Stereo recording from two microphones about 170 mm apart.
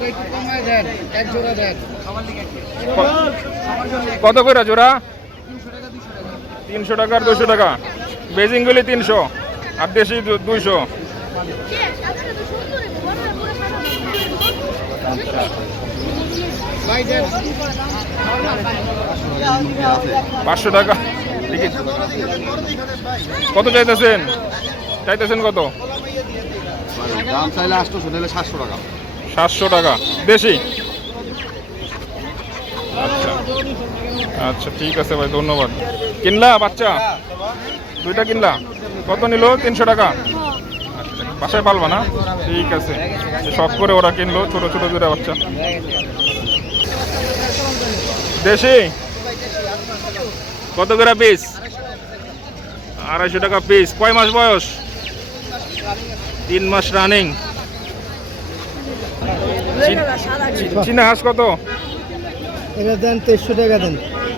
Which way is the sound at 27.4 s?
10° left (ahead or behind).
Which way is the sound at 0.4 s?
55° left (ahead or behind).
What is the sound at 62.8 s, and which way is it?
Speech, 45° right (ahead or behind).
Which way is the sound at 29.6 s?
5° left (ahead or behind).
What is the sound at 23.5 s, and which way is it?
Speech, 5° left (ahead or behind).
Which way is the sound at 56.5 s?
Centre (ahead or behind).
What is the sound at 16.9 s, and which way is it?
Speech, 70° left (ahead or behind).